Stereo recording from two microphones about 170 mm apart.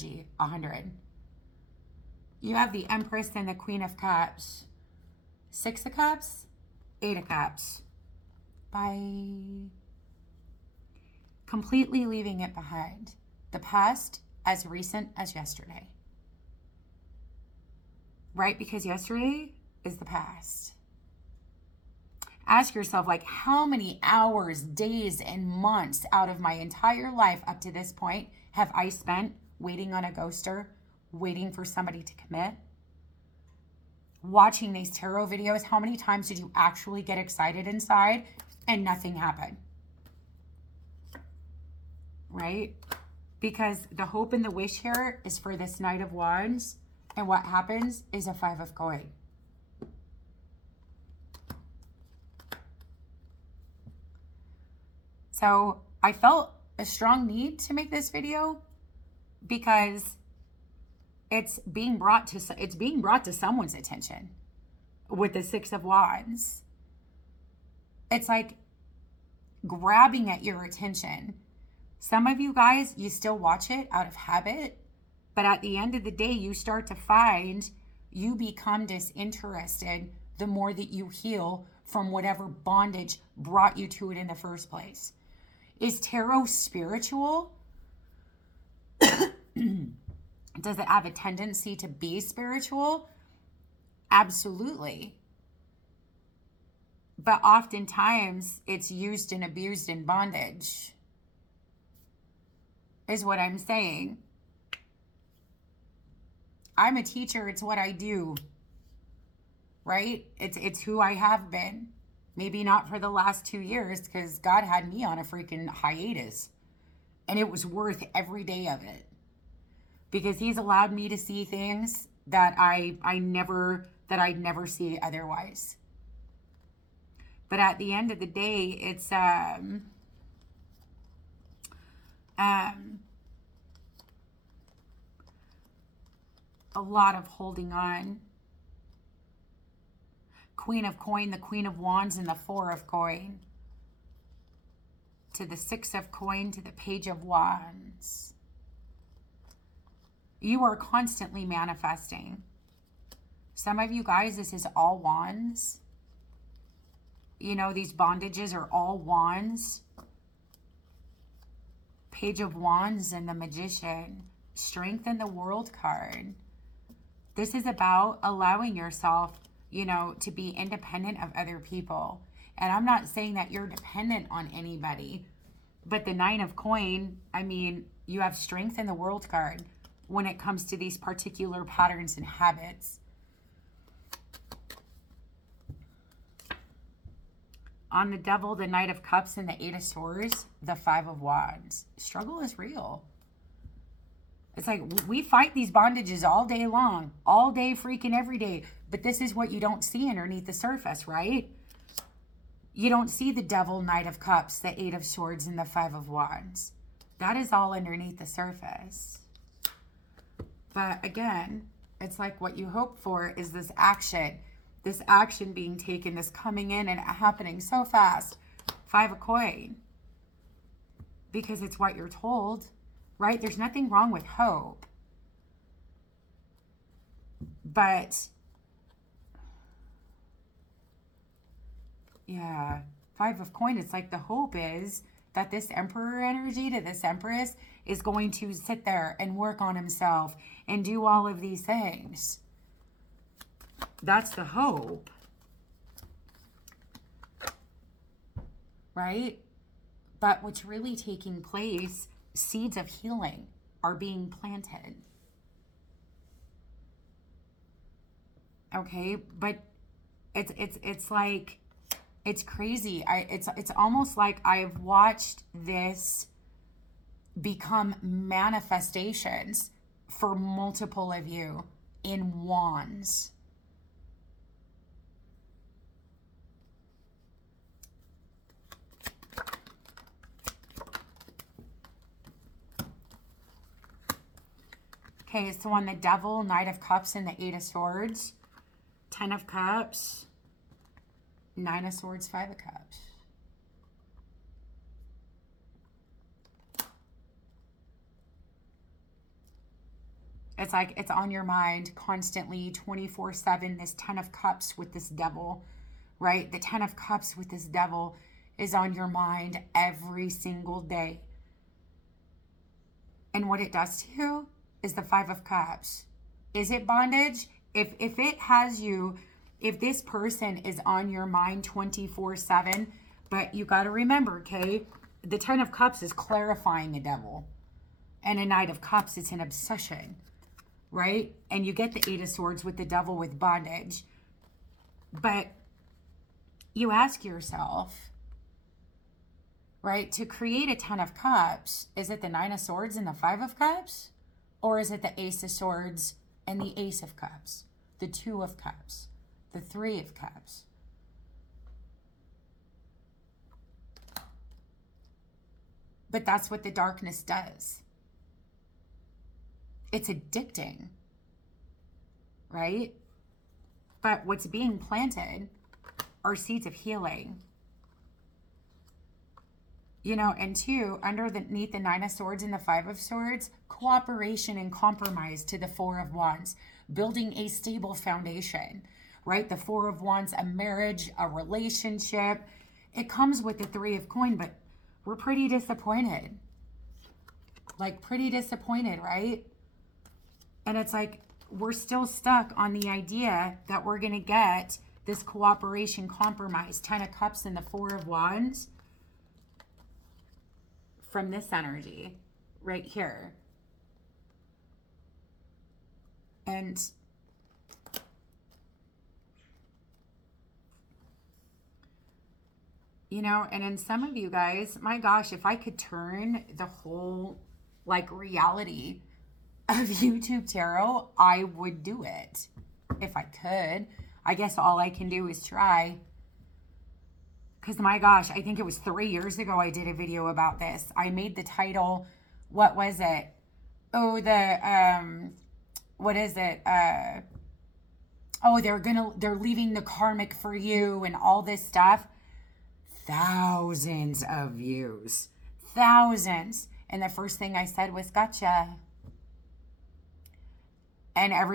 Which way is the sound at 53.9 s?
15° right (ahead or behind).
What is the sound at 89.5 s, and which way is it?
Cough, 20° left (ahead or behind).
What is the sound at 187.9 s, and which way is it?
A woman's voice, 5° left (ahead or behind).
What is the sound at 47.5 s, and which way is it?
A woman's voice, 20° left (ahead or behind).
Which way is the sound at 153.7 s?
10° left (ahead or behind).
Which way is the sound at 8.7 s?
20° left (ahead or behind).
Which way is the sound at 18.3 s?
10° left (ahead or behind).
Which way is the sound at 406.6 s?
15° left (ahead or behind).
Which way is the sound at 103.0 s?
10° left (ahead or behind).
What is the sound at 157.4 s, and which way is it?
Speech, 10° left (ahead or behind).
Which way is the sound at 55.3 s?
10° left (ahead or behind).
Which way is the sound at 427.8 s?
10° left (ahead or behind).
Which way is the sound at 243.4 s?
15° right (ahead or behind).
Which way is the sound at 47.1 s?
25° left (ahead or behind).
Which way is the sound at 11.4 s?
10° left (ahead or behind).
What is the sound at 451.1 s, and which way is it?
Speech, 15° left (ahead or behind).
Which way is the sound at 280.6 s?
20° right (ahead or behind).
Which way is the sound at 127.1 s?
10° left (ahead or behind).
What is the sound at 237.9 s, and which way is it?
Speech, 10° left (ahead or behind).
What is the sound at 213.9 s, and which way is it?
Speech, 15° left (ahead or behind).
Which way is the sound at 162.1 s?
10° left (ahead or behind).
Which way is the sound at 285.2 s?
15° left (ahead or behind).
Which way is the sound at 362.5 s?
15° left (ahead or behind).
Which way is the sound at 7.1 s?
15° left (ahead or behind).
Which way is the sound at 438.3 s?
15° left (ahead or behind).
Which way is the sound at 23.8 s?
20° left (ahead or behind).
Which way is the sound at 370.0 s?
10° left (ahead or behind).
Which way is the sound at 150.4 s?
10° left (ahead or behind).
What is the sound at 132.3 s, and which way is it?
Speech, 10° left (ahead or behind).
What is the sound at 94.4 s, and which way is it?
Speech, 15° left (ahead or behind).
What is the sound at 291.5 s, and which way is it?
A woman's voice, 15° left (ahead or behind).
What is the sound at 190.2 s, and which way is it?
Speech, 15° left (ahead or behind).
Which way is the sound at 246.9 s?
15° right (ahead or behind).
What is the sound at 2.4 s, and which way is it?
A woman's voice, 15° left (ahead or behind).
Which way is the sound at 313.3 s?
15° left (ahead or behind).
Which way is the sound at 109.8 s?
15° left (ahead or behind).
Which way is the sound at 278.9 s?
20° right (ahead or behind).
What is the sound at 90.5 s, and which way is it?
Speech, 10° left (ahead or behind).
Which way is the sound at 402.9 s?
25° left (ahead or behind).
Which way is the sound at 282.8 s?
35° right (ahead or behind).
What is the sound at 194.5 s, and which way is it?
Speech, 10° left (ahead or behind).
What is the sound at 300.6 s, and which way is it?
A woman's voice, 10° left (ahead or behind).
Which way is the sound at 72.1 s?
10° left (ahead or behind).